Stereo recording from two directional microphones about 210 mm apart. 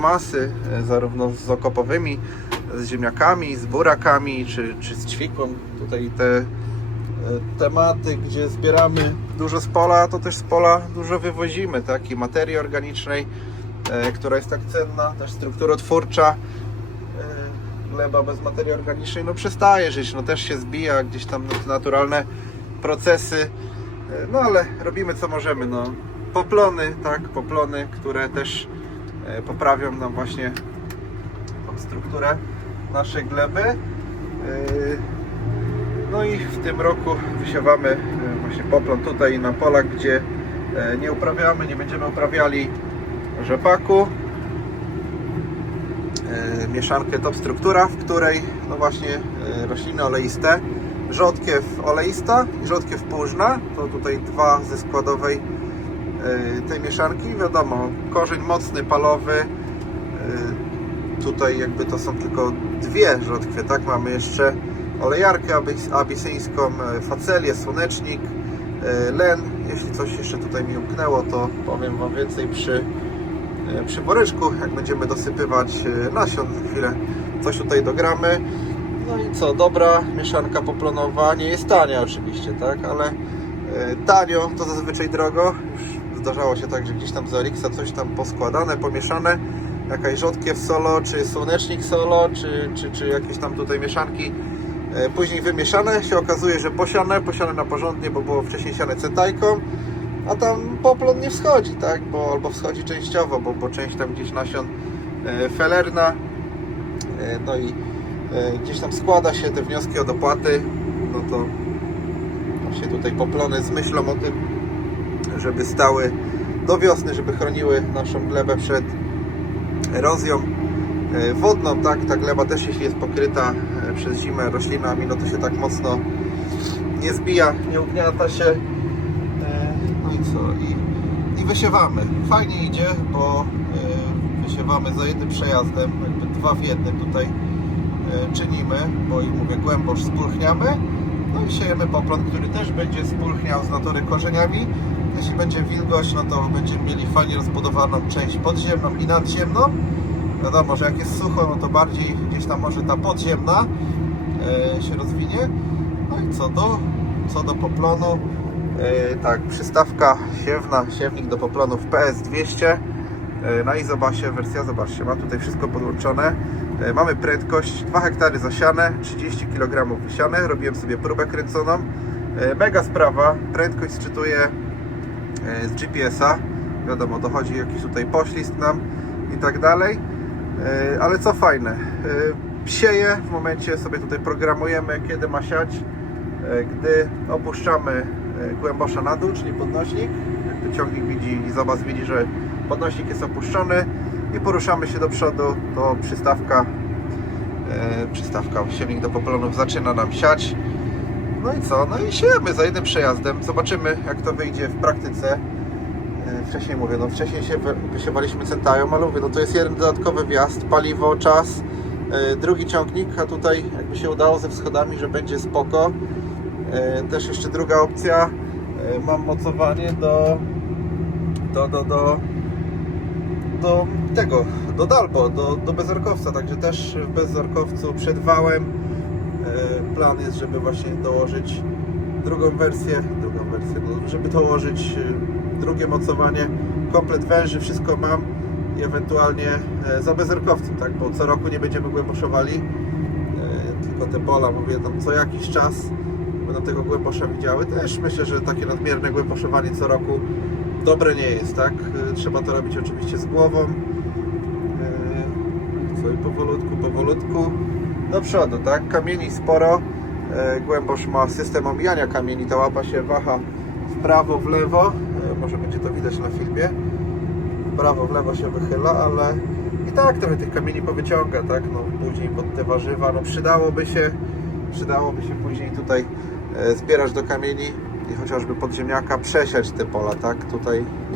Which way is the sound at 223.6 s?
15° left (ahead or behind).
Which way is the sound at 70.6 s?
15° right (ahead or behind).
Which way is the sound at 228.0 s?
15° left (ahead or behind).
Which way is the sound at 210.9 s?
25° right (ahead or behind).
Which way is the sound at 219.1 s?
10° left (ahead or behind).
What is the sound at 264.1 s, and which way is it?
Speech, 10° left (ahead or behind).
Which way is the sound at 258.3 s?
10° right (ahead or behind).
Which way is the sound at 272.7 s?
10° left (ahead or behind).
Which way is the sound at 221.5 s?
10° left (ahead or behind).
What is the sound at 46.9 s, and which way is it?
Speech, 10° right (ahead or behind).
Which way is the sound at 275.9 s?
15° right (ahead or behind).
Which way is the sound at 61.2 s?
20° right (ahead or behind).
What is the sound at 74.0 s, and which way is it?
Speech, 20° right (ahead or behind).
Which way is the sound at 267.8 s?
15° left (ahead or behind).